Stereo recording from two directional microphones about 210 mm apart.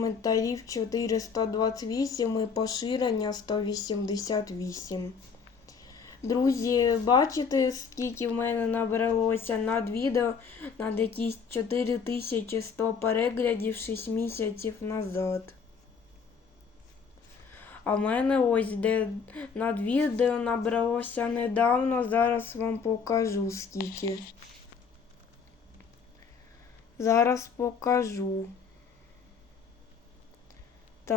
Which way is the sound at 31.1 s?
15° left (ahead or behind).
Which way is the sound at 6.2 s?
15° left (ahead or behind).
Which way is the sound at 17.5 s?
10° left (ahead or behind).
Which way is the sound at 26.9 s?
15° left (ahead or behind).